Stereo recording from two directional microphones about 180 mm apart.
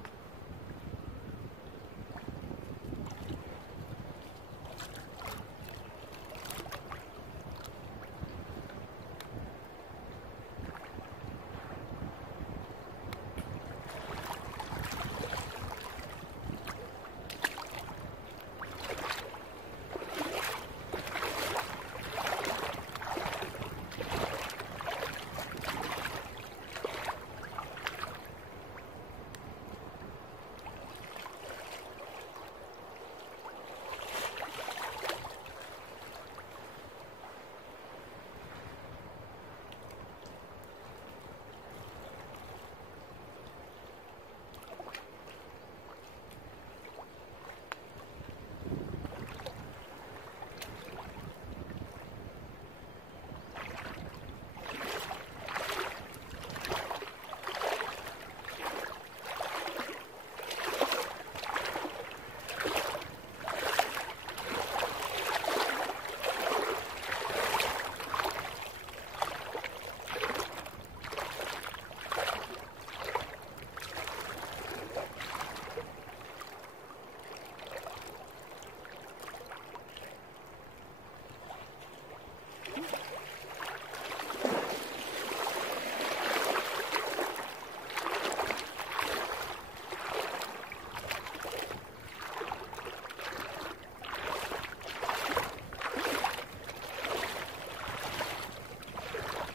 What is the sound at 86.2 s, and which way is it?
Boat, 5° right (ahead or behind).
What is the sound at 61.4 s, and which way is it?
Boat, 5° right (ahead or behind).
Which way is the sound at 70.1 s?
10° right (ahead or behind).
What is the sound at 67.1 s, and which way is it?
Boat, 5° right (ahead or behind).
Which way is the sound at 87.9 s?
Centre (ahead or behind).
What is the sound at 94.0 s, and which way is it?
Boat, centre (ahead or behind).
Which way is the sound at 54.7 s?
5° right (ahead or behind).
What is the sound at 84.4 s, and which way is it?
Boat, 20° left (ahead or behind).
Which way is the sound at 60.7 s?
10° right (ahead or behind).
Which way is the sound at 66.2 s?
10° right (ahead or behind).